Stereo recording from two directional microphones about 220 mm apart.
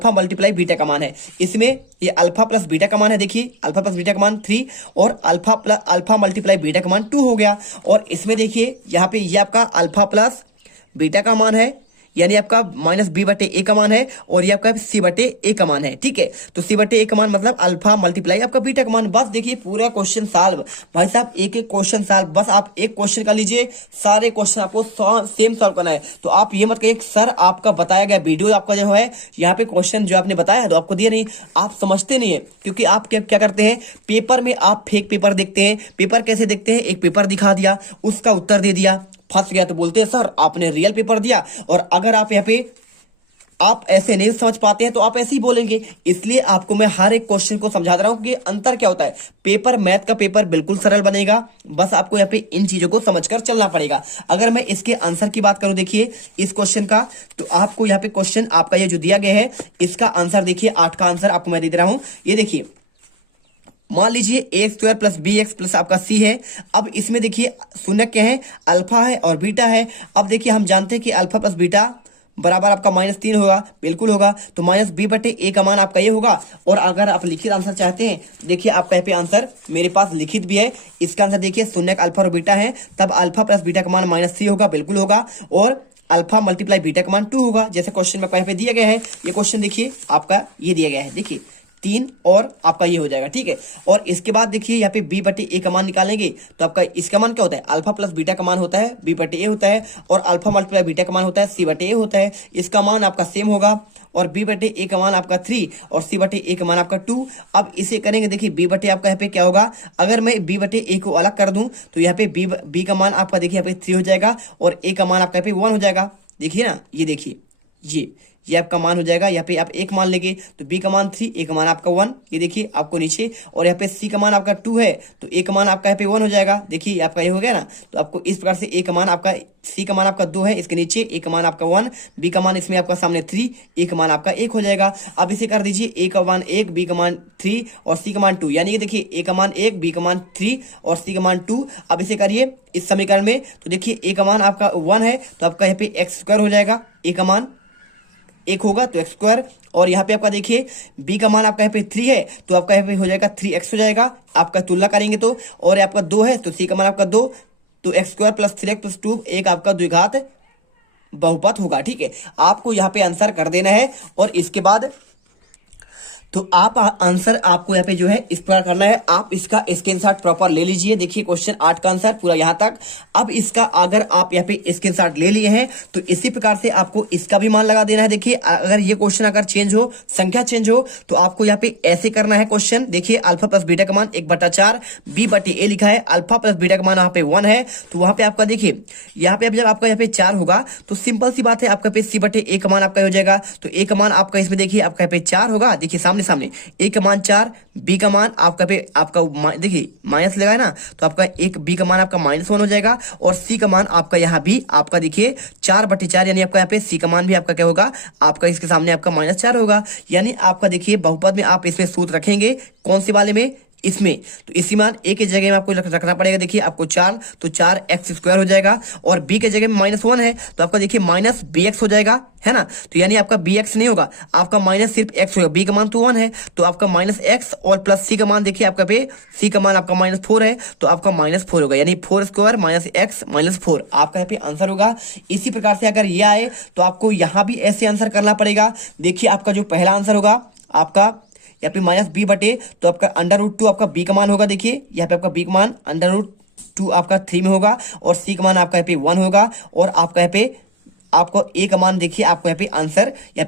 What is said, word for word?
Alpha multiply beta का मान है। इसमें ये अल्फा प्लस बीटा का मान है, देखिए अल्फा प्लस बीटा का मान थ्री और alpha plus alpha multiply beta का मान टू हो गया। और इसमें देखिए यहाँ पे ये आपका अल्फा प्लस बीटा का मान है, यानी आपका माइनस बी बटे ए का मान है और ये आपका सी बटे ए का मान है। ठीक है, तो सी बटे ए का मान मतलब अल्फा मल्टीप्लाई आपका बीटा का मान। बस देखिए पूरा क्वेश्चन सॉल्व। भाई साहब एक एक क्वेश्चन सॉल्व, बस आप एक क्वेश्चन का लीजिए, सारे क्वेश्चन आपको सेम सॉल्व करना है। तो आप ये मत कहिए सर आपका बताया गया वीडियो आपका जो है यहाँ पे क्वेश्चन जो आपने बताया तो आपको दिया नहीं, आप समझते नहीं है। क्योंकि आप क्या क्या करते हैं, पेपर में आप फेक पेपर देखते हैं। पेपर कैसे देखते हैं, एक पेपर दिखा दिया, उसका उत्तर दे दिया, फंस गया तो बोलते हैं सर आपने रियल पेपर दिया। और अगर आप यहाँ पे आप ऐसे नहीं समझ पाते हैं तो आप ऐसे ही बोलेंगे। इसलिए आपको मैं हर एक क्वेश्चन को समझा रहा हूं कि अंतर क्या होता है। पेपर मैथ का पेपर बिल्कुल सरल बनेगा, बस आपको यहाँ पे इन चीजों को समझकर चलना पड़ेगा। अगर मैं इसके आंसर की बात करूं, देखिए इस क्वेश्चन का, तो आपको यहाँ पे क्वेश्चन आपका ये जो दिया गया है इसका आंसर देखिए, आठ का आंसर आपको मैं दे रहा हूं। ये देखिए मान लीजिए ए square plus B x plus आपका सी है। अब इसमें देखिए शून्य क्या है, अल्फा है और बीटा है। अब देखिए हम जानते हैं कि अल्फा प्लस बीटा बराबर आपका माइनस तीन होगा, बिल्कुल होगा। तो माइनस बी बटे ए का मान आपका ये होगा। और अगर आप लिखित आंसर चाहते हैं, देखिए आपका यहाँ पे आंसर मेरे पास लिखित भी है। इसका आंसर देखिए शून्य का अल्फा और बीटा है, तब अल्फा प्लस बीटा का मान माइनस थ्री होगा, बिल्कुल होगा। और अल्फा मल्टीप्लाई बीटा का मान टू होगा, जैसे क्वेश्चन में यहाँ पे दिया गया है। ये क्वेश्चन देखिए आपका ये दिया गया है, देखिए तीन और आपका ये हो जाएगा। ठीक है, और इसके बाद देखिए यहाँ पे b बटे ए का मान निकालेंगे तो आपका इसका मान क्या होता है, अल्फा प्लस बीटा का मान होता है b बटे ए होता है, और अल्फा मल्टीप्लाई बीटा का मान होता है c बटे ए होता है। इसका मान आपका सेम होगा, और b बटे ए का मान आपका थ्री और c बटे ए का मान आपका टू। अब इसे करेंगे, देखिए b बटे आपका यहाँ पे क्या होगा, अगर मैं b बटे ए को अलग कर दूं तो यहाँ पे b b का मान आपका देखिए यहाँ पे थ्री हो जाएगा और a का मान आपका यहाँ पे वन हो जाएगा। देखिए ना, ये देखिए ये ये आपका मान हो जाएगा। यहाँ पे आप एक मान लेंगे तो b का मान थ्री, a का मान आपका वन, ये देखिए आपको नीचे। और यहाँ पे c का मान आपका टू है तो a का मान आपका यहाँ पे वन हो जाएगा। देखिए आपका ये हो गया ना, तो आपको इस प्रकार से a का मान आपका c का मान आपका दो है, इसके नीचे a का मान आपका वन, b का मान इसमें आपका सामने थ्री, a का मान आपका एक हो जाएगा। अब इसे कर दीजिए, a का मान एक, b का मान थ्री और c का मान टू, यानी कि देखिए a का मान एक, b का मान थ्री और c का मान टू। अब इसे करिए इस समीकरण में, तो देखिए a का मान आपका वन है तो आपका यहाँ पे एक्स स्क्वायर हो जाएगा, a का मान एक होगा तो एक्स स्क्वायर। और यहाँ पे आपका देखिए b का मान आपका यहाँ पे थ्री है तो आपका यहाँ पे हो जाएगा थ्री एक्स हो जाएगा, आपका तुलना करेंगे तो। और आपका दो है तो c का मान आपका दो, तो x square plus three x plus two एक आपका द्विघात बहुपद होगा। ठीक है, आपको यहाँ पे आंसर कर देना है। और इसके बाद तो आप आंसर आपको यहाँ पे जो है इस प्रकार करना है, आप इसका स्क्रीनशॉट प्रॉपर ले लीजिए। देखिए क्वेश्चन आठ का आंसर पूरा यहाँ तक। अब इसका अगर आप यहाँ पे स्क्रीनशॉट ले लिए हैं तो इसी प्रकार से आपको इसका भी मान लगा देना है। देखिए अगर ये क्वेश्चन अगर चेंज हो, संख्या चेंज हो, तो आपको यहाँ पे ऐसे करना है क्वेश्चन। देखिए अल्फा प्लस बीटा का मान एक बटा चार, बी बटे ए लिखा है, अल्फा प्लस बीटा का मान यहाँ पे वन है, तो वहां पे आपका देखिए यहाँ पे जब आपका यहाँ पे चार होगा तो सिंपल सी बात है, आपका पे सी बटे ए का मान आपका हो जाएगा। तो ए का मान आपका इसमें देखिए आपका यहाँ पे चार होगा, देखिए सामने सामने ए का मान चार, बी का मान आपका पे आपका देखिए माइनस लगा है ना, तो आपका एक बी का मान आपका माइनस वन हो जाएगा। और सी का मान आपका यहाँ भी आपका देखिए चार बटे चार, यानी आपका यहाँ पे सी का मान भी आपका क्या होगा, आपका इसके सामने आपका माइनस चार होगा। यानी आपका देखिए बहुपद में आप इसमें सूत्र रखेंगे, कौन से वाले में, इसमें, तो इसी मान ए के जगह में आपको रखना पड़ेगा। देखिए आपको चार तो चार एक्स स्क्वायर हो जाएगा, और बी के जगह में माइनस वन है तो आपका देखिए माइनस बी एक्स हो जाएगा, है ना। तो यानी आपका बी एक्स नहीं होगा, आपका माइनस सिर्फ एक्स होगा, बी का मान तो वन है तो आपका माइनस एक्स, और प्लस सी का मान देखिए आपका पे सी का मान आपका माइनस फोर है तो आपका माइनस फोर होगा, यानी four square minus x minus four आपका यहाँ पे आंसर होगा। इसी प्रकार से अगर ये आए तो आपको यहाँ भी ऐसे आंसर करना पड़ेगा। देखिए आपका जो पहला आंसर होगा आपका यहाँ पे माइनस बी बटे तो आपका अंडर रूट टू आपका बी का मान होगा। देखिए यहाँ पे आपका बी का मान अंडर रूट टू आपका थ्री में होगा, और सी का मान आपका यहाँ पे वन होगा, और आपका यहाँ पे आपको ए का मान देखिए आपको यहाँ पे आंसर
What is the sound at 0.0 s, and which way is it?
Speech, 40° right (ahead or behind).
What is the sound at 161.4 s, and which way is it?
Speech, 35° right (ahead or behind).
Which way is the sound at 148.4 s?
35° right (ahead or behind).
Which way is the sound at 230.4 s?
45° right (ahead or behind).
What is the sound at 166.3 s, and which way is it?
Speech, 25° right (ahead or behind).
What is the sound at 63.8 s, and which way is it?
Speech, 40° right (ahead or behind).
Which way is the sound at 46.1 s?
35° right (ahead or behind).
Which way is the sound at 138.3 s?
30° right (ahead or behind).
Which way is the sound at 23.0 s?
30° right (ahead or behind).